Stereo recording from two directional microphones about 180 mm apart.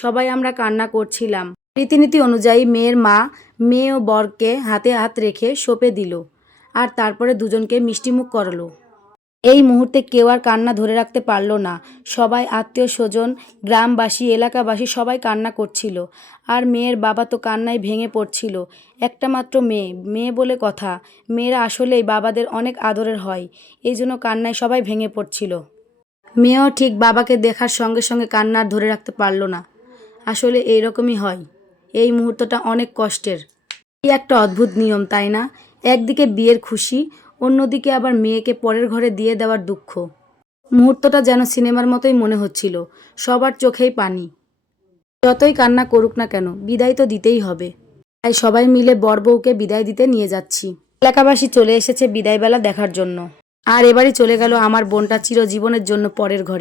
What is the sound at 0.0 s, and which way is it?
Speech, 10° left (ahead or behind).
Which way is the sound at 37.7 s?
15° left (ahead or behind).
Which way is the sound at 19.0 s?
15° left (ahead or behind).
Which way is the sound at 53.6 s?
20° left (ahead or behind).